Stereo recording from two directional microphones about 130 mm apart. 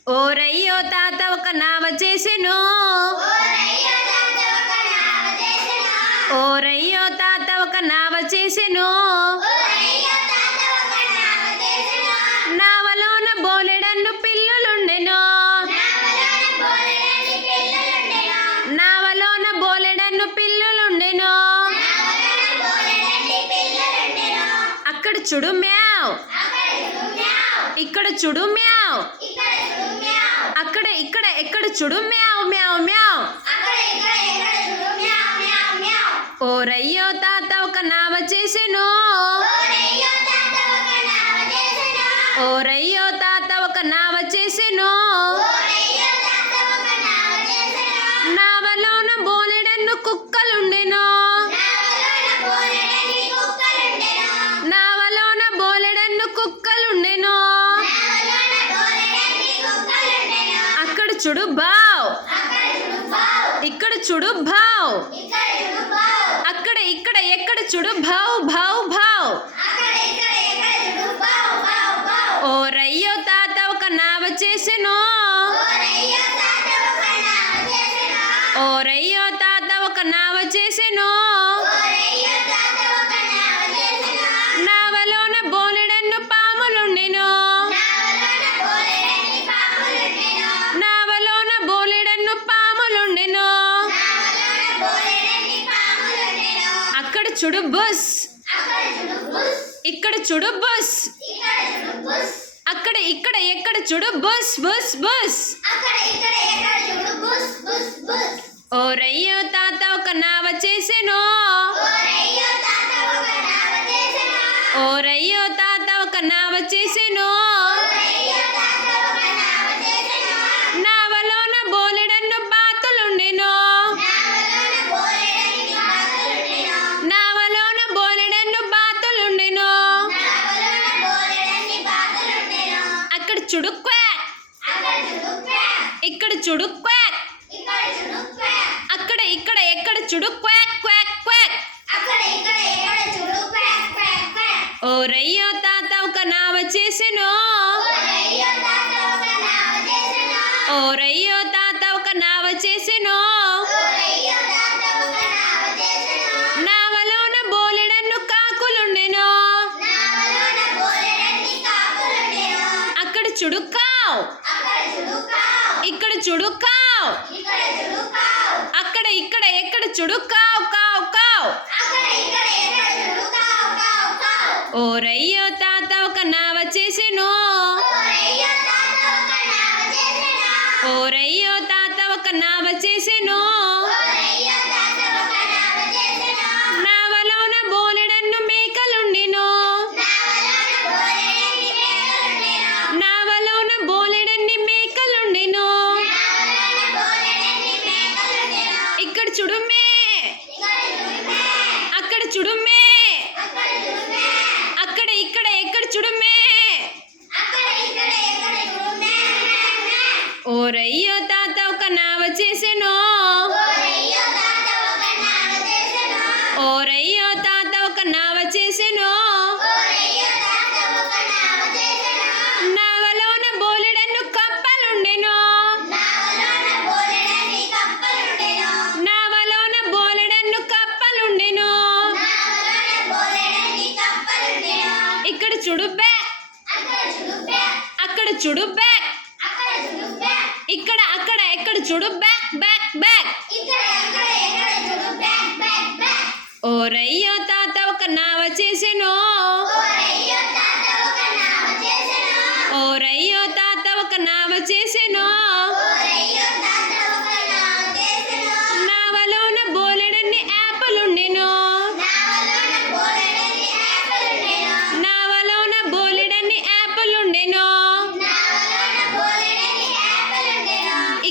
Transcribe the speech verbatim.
ఓ రయ్యో తాత ఒక నావ చేసెను, ఓ రయ్యో తాత ఒక నావ చేసెను, నావలోన బోలెడన్ను పిల్లులుండెను, నావలోన బోలెడన్ను పిల్లులుండెను. అక్కడ చూడు మ్యావ్, ఇక్కడ చూడు మ్యావ్, అక్కడ ఇక్కడ ఎక్కడ చూడు మ్యావ్ మ్యావ్ మ్యావ్. ఓ రయ్యో తాత ఒక నావ చేసెను, ఓ రయ్యో తాత ఒక నావ చేసెను, నావలోన బోలెడన్ను కుక్కలుండెను, నావలోన బోలెడన్ను కుక్కలుండెను. అక్కడ చూడు బావ్, ఇక్కడ చూడు భావ్, అక్కడ ఇక్కడ ఎక్కడ చూడు భావ్ భావ్ భావ్. ఓ రయ్యో తాత ఒక నావ చేసెను, ఓ రయ్యో తాత ఒక నావ చేసెను, నావలోన బోలెడన్ను పాములుండెను, నావలోన బోలెడన్ను పాములుండెను. అక్కడ చూడు బస్, ఇక్కడ చూడు బస్, అక్కడ ఇక్కడ ఎక్కడ చూడు బస్ బస్ బస్. ఓ రయ్యో తాత ఒక నావ చేసెను, ఓ రయ్యో తాత ఒక నావ చేసెను, నావలోన బోలెడన్ను బాతులుండెను, నావలోన బోలెడన్ను బాతులుండెను. అక్కడ చూడు క్వాక్, ఇక్కడ చూడు క్వాక్, అక్కడ ఇక్కడ ఎక్కడ చూడు క్వాక్ క్వాక్ క్వాక్. ఓ రయ్యో తాత ఒక నావ చేసెను, ఓ రయ్యో తాత ఒక నావ చేసెను, నావలోన బోలెడన్ను కాకులుండెను, అక్కడ చూడు కావ్, ఇక్కడ చూడు కావ్, అక్కడ ఇక్కడ ఎక్కడ చూడు కావ్ కావ్ కావ్. ఓ రయ్యో తాత ఒక నావ చేసెను, ఓ రయ్యో తాత ఒక నావ చేసెను, నావలోన బోలెడన్ను మేకలుండెను, నావలోన బోలెడన్ని మేకలుండెను. ఇక్కడ చూడు మే, అక్కడ చూడు మే, అక్కడ ఇక్కడ ఎక్కడ చూడు మే. ఓ రయ్యో తాత ఒక నావ చేసెను, ఓ రయ్యో తాత ఒక నావ చేసెను, నావలోన బోలెడన్ను కప్పలుండెను, నావలోన బోలెడన్ను కప్పలుండెను. ఇక్కడ చూడు బ్యాక్, అక్కడ చూడు బ్యాక్, ఇక్కడ అక్కడ ఎక్కడ చూడు బ్యాక్ బ్యాక్ బ్యాక్. ఓ రయ్యో తాత ఒక నావ చేసెను, ఓ రయ్యో తాత ఒక నావ చేసెను, నావలోన బోలెడన్ని యాపలుండెను, నావలోన బోలెడన్ని యాపలుండెను.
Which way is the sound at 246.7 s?
45° right (ahead or behind).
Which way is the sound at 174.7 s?
40° right (ahead or behind).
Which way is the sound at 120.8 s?
35° right (ahead or behind).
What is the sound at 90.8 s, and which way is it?
Singing, 35° right (ahead or behind).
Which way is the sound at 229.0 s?
45° right (ahead or behind).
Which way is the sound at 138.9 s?
40° right (ahead or behind).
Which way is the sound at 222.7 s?
50° right (ahead or behind).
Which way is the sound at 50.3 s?
35° right (ahead or behind).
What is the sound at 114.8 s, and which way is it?
Speech, 35° right (ahead or behind).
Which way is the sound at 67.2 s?
30° right (ahead or behind).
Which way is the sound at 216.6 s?
45° right (ahead or behind).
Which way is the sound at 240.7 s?
50° right (ahead or behind).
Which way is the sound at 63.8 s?
30° right (ahead or behind).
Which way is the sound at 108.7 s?
35° right (ahead or behind).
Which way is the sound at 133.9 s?
40° right (ahead or behind).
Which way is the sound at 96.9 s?
35° right (ahead or behind).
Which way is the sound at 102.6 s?
35° right (ahead or behind).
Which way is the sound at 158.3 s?
45° right (ahead or behind).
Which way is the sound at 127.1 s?
40° right (ahead or behind).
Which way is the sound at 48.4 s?
30° right (ahead or behind).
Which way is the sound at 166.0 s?
45° right (ahead or behind).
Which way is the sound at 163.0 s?
45° right (ahead or behind).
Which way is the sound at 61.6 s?
25° right (ahead or behind).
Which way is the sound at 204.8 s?
45° right (ahead or behind).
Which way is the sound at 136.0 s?
45° right (ahead or behind).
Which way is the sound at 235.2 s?
50° right (ahead or behind).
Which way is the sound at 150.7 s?
40° right (ahead or behind).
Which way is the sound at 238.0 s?
50° right (ahead or behind).